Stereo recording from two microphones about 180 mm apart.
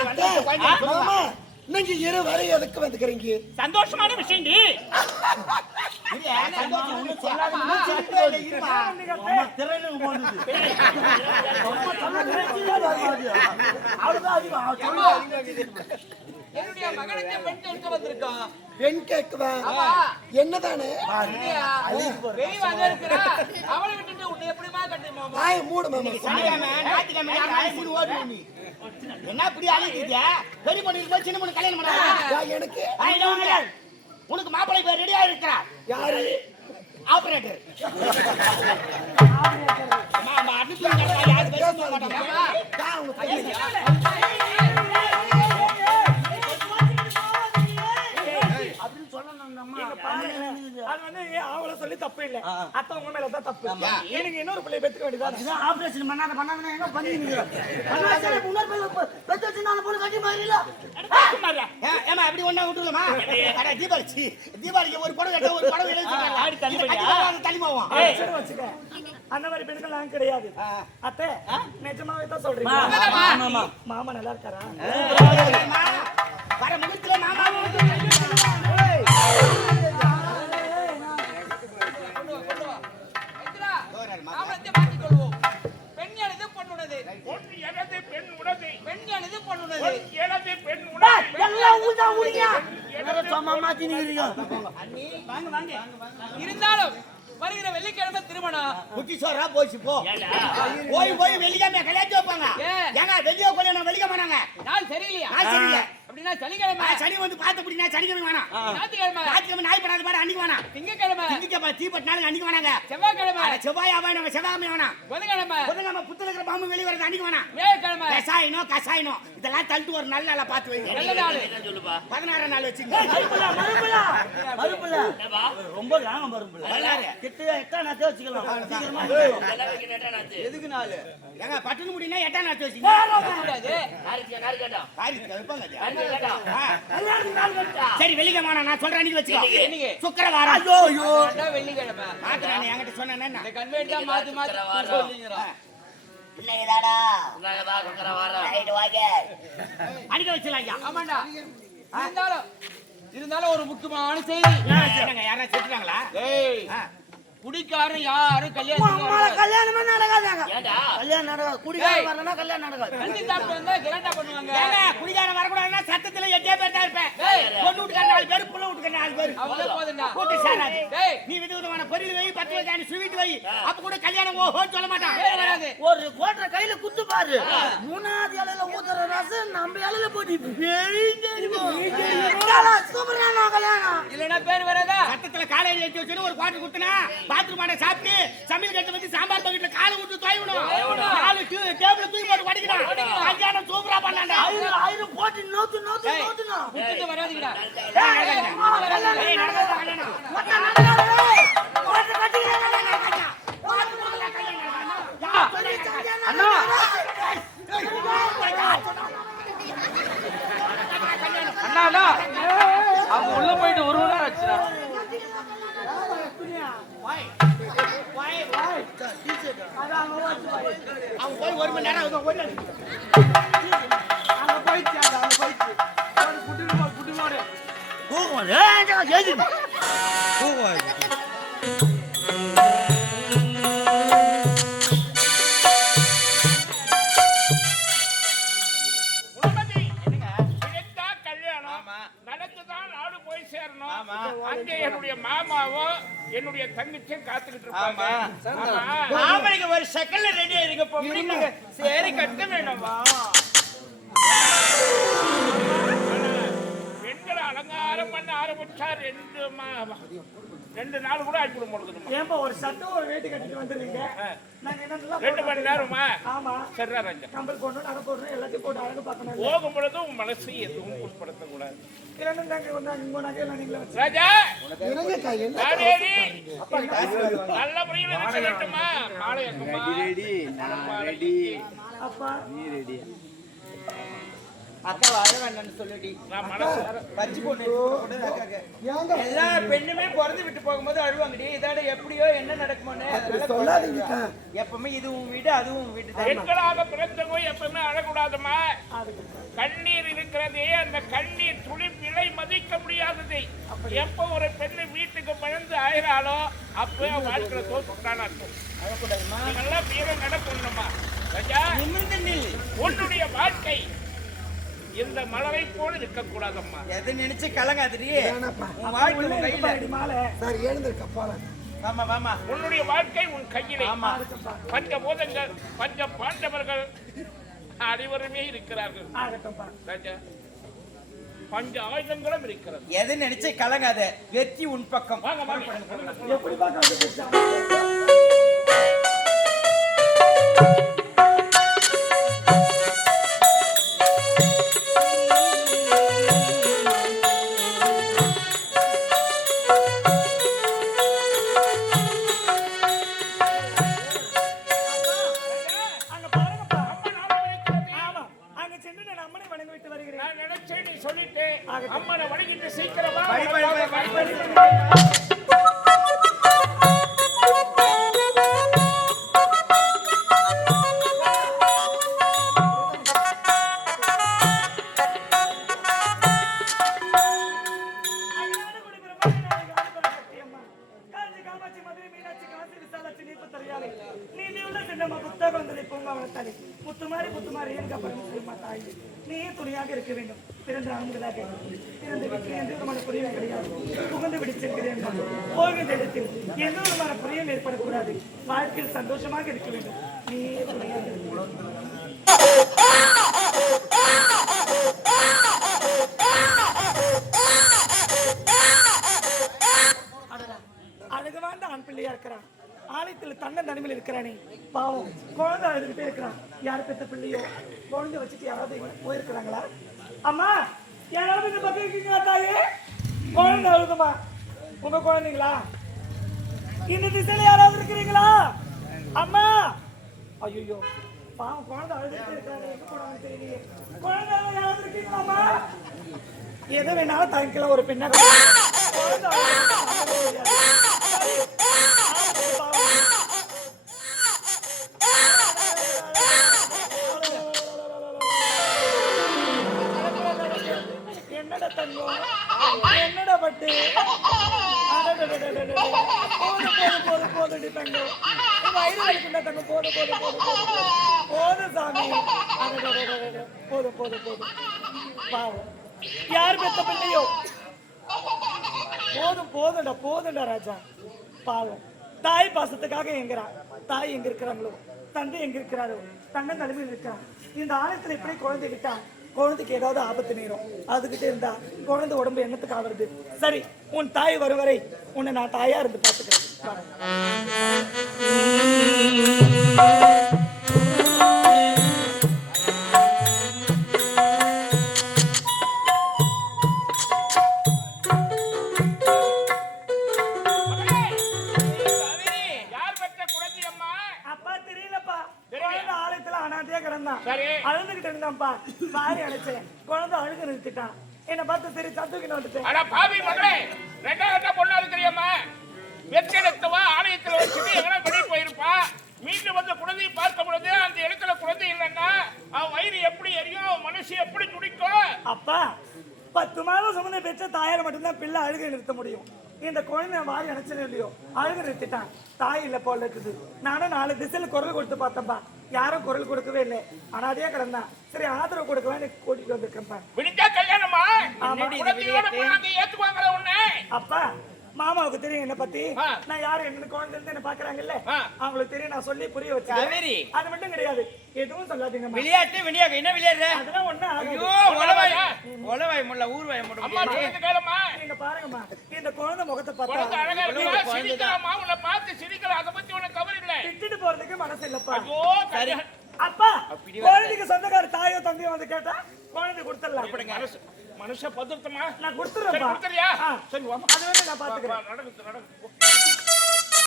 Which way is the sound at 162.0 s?
10° right (ahead or behind).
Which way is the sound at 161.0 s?
15° right (ahead or behind).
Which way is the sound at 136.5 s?
75° right (ahead or behind).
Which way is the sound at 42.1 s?
Centre (ahead or behind).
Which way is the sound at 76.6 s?
15° left (ahead or behind).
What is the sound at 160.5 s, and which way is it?
A man's voice, 25° left (ahead or behind).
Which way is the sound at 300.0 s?
10° left (ahead or behind).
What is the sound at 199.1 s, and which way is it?
Speech, 10° left (ahead or behind).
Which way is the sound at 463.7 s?
5° left (ahead or behind).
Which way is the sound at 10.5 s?
60° right (ahead or behind).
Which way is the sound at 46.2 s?
5° left (ahead or behind).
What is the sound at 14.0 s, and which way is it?
Speech, 10° right (ahead or behind).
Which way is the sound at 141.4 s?
5° left (ahead or behind).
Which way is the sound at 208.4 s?
15° left (ahead or behind).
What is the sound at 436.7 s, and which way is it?
A man's voice, 25° right (ahead or behind).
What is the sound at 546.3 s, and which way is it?
A man's voice, 10° left (ahead or behind).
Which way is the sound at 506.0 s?
10° left (ahead or behind).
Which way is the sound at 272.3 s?
10° left (ahead or behind).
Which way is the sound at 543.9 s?
15° left (ahead or behind).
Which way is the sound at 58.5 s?
15° right (ahead or behind).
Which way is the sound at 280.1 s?
50° left (ahead or behind).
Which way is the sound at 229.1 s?
Centre (ahead or behind).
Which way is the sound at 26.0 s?
25° left (ahead or behind).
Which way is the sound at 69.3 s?
15° left (ahead or behind).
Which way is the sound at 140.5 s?
15° right (ahead or behind).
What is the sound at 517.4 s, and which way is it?
Speech, 20° left (ahead or behind).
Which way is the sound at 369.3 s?
5° left (ahead or behind).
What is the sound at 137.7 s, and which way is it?
A man's voice, 10° left (ahead or behind).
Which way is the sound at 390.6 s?
5° left (ahead or behind).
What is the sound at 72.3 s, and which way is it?
Speech, centre (ahead or behind).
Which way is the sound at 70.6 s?
30° left (ahead or behind).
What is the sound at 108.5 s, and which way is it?
Speech, 10° right (ahead or behind).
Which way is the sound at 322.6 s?
Centre (ahead or behind).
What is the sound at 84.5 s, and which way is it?
Music, centre (ahead or behind).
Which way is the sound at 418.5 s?
20° left (ahead or behind).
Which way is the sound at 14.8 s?
Centre (ahead or behind).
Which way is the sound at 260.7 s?
10° left (ahead or behind).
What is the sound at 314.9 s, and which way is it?
Speech, 5° left (ahead or behind).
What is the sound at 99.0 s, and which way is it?
Speech, 15° left (ahead or behind).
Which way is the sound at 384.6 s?
5° left (ahead or behind).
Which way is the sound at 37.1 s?
25° left (ahead or behind).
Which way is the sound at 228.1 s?
15° right (ahead or behind).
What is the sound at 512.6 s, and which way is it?
A man's voice, centre (ahead or behind).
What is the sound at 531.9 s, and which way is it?
A man's voice, 15° left (ahead or behind).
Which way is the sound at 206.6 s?
15° right (ahead or behind).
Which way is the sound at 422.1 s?
30° left (ahead or behind).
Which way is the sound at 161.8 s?
5° left (ahead or behind).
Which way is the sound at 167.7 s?
10° left (ahead or behind).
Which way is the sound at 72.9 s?
Centre (ahead or behind).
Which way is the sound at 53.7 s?
25° left (ahead or behind).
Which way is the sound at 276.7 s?
15° left (ahead or behind).